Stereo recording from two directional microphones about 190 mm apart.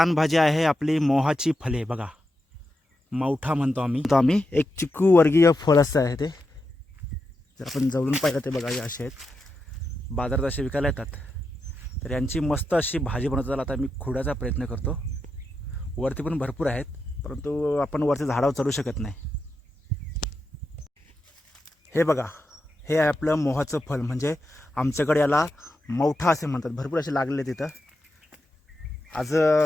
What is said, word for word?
छान भाजी आहे आपली मोहाची फळे बघा, मावठा म्हणतो आम्ही. तो आम्ही एक चिकू वर्गीय फळ असं आहे ते. जर आपण जवळून पाहिलं ते बघा, हे असे आहेत, बाजारात असे विकायला येतात. तर यांची मस्त अशी भाजी बनवतात. आता मी खुडायचा प्रयत्न करतो. वरती पण भरपूर आहेत, परंतु आपण वरती झाडावर चढू शकत नाही. हे बघा, हे आहे आपलं मोहाचं फळ, म्हणजे आमच्याकडे याला मावठा असे म्हणतात. भरपूर असे लागले तिथं. आज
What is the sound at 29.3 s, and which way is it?
A man's voice, 15° left (ahead or behind).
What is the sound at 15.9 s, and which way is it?
A man's voice, 10° left (ahead or behind).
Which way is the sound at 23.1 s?
10° left (ahead or behind).